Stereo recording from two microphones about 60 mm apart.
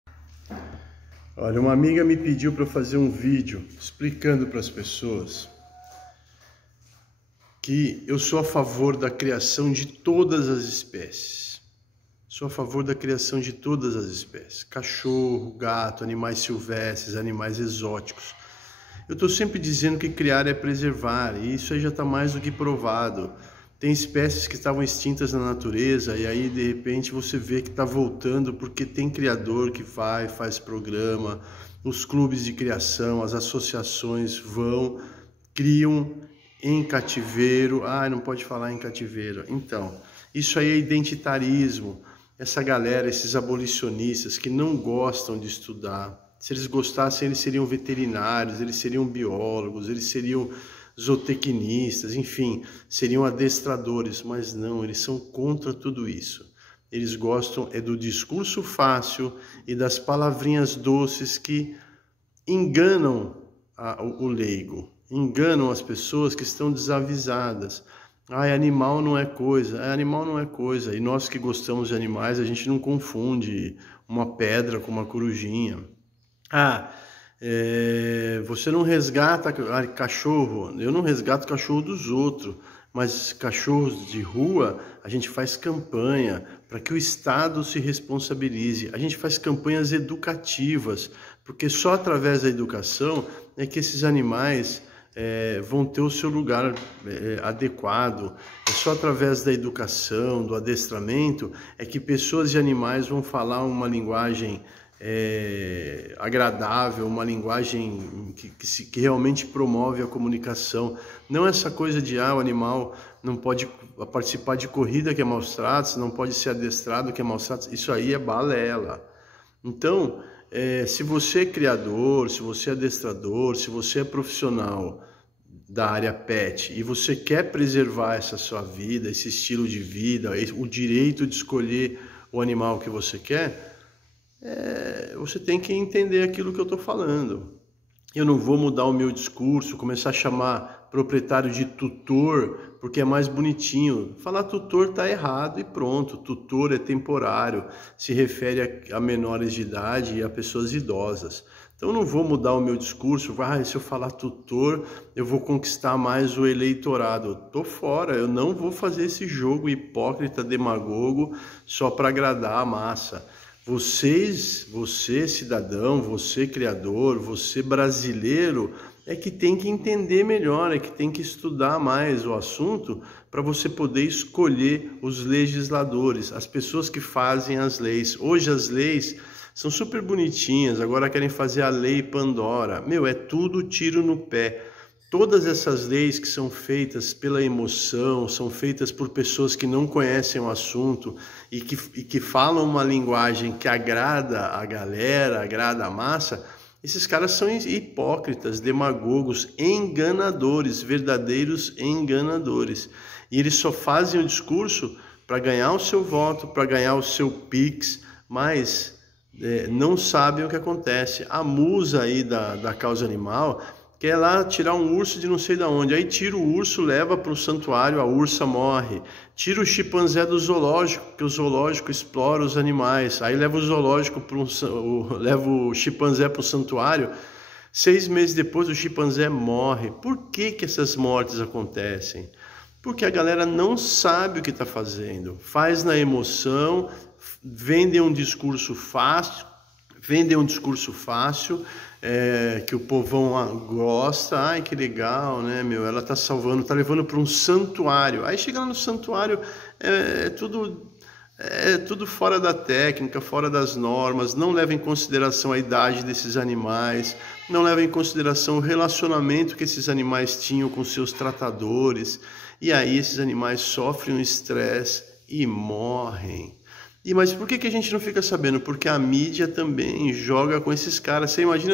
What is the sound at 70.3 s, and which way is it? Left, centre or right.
A man's voice, right.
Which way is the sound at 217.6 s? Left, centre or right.
Right.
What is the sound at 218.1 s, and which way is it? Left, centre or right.
A man's voice, right.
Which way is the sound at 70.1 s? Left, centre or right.
Right.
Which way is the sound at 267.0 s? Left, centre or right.
Right.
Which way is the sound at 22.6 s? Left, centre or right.
Right.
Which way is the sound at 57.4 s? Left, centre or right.
Right.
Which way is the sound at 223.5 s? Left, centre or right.
Right.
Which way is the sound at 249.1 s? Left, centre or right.
Right.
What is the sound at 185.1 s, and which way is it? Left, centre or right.
A man's voice, right.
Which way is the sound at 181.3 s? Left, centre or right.
Right.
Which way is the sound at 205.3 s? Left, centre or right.
Right.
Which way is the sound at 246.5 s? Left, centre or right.
Right.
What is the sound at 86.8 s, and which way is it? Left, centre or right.
A man's voice, right.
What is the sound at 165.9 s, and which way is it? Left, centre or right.
Speech, right.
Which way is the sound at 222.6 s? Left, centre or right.
Right.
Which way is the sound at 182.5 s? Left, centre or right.
Right.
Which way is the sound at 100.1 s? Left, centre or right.
Right.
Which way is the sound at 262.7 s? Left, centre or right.
Right.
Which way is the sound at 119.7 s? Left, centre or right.
Right.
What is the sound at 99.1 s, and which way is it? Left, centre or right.
Speech, right.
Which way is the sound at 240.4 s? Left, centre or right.
Right.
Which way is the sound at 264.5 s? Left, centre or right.
Right.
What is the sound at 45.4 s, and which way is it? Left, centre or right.
Speech, right.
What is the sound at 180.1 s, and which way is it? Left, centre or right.
A man's voice, right.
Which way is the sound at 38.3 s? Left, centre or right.
Right.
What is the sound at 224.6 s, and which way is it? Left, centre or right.
A man's voice, right.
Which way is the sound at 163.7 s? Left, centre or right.
Right.